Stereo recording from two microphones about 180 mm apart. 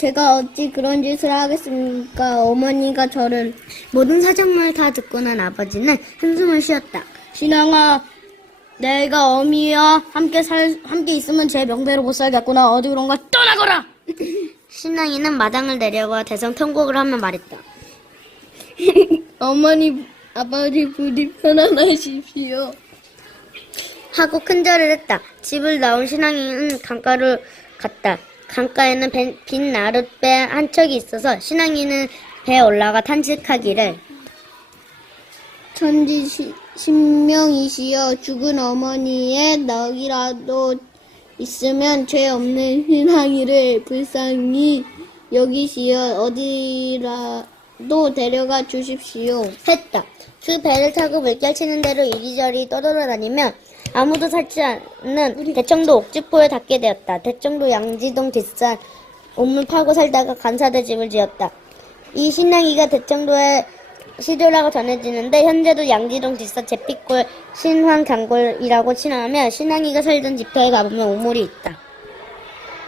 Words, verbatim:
제가 어찌 그런 짓을 하겠습니까? 어머니가 저를. 모든 사정을 다 듣고 난 아버지는 한숨을 쉬었다. 신앙아, 내가 어미와 함께 살, 함께 있으면 제 명배로 못 살겠구나. 어디 그런가 떠나거라! 신랑이는 마당을 내려와 대성통곡을 하며 말했다. 어머니, 아버지 부디 편안하십시오. 하고 큰절을 했다. 집을 나온 신랑이는 강가를 갔다. 강가에는 배, 빈 나룻배 한 척이 있어서 신랑이는 배에 올라가 탄식하기를. 천지 신명이시여, 죽은 어머니의 넋이라도 있으면 죄 없는 신랑이를 불쌍히 여기시어 어디라도 데려가 주십시오. 했다. 그 배를 타고 물결 치는 대로 이리저리 떠돌아다니며 아무도 살지 않는 대청도 옥지포에 닿게 되었다. 대청도 양지동 뒷산 우물 파고 살다가 간사대 집을 지었다. 이 신랑이가 대청도에 시조라고 전해지는데 현재도 양지동 뒷산 제빛골 신환강골이라고 칭하며 신랑이가 살던 집터에 가보면 우물이 있다.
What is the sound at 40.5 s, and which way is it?
Child singing, 15° left (ahead or behind).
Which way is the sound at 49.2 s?
20° left (ahead or behind).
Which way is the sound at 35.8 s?
10° left (ahead or behind).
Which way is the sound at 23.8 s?
25° left (ahead or behind).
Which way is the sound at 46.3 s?
90° left.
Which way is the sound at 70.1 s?
90° left.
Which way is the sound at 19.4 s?
Centre (ahead or behind).